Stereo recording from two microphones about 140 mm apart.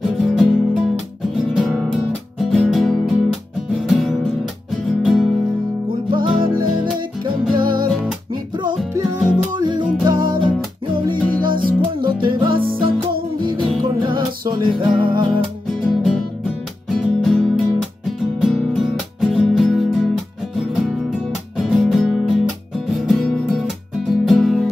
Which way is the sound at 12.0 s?
35° right (ahead or behind).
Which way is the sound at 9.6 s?
30° right (ahead or behind).